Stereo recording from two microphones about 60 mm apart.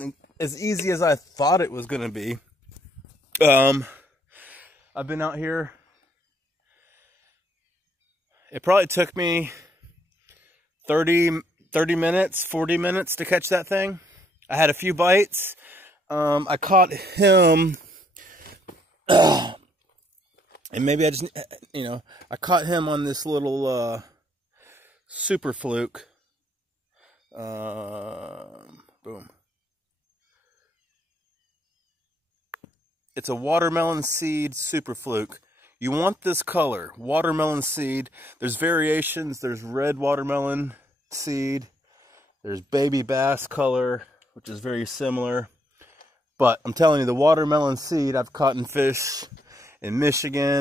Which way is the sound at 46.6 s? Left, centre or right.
Right.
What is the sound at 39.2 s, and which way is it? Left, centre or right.
Speech, right.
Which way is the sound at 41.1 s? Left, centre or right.
Right.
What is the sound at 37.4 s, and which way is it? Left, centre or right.
Speech, right.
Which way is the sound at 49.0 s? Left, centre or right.
Right.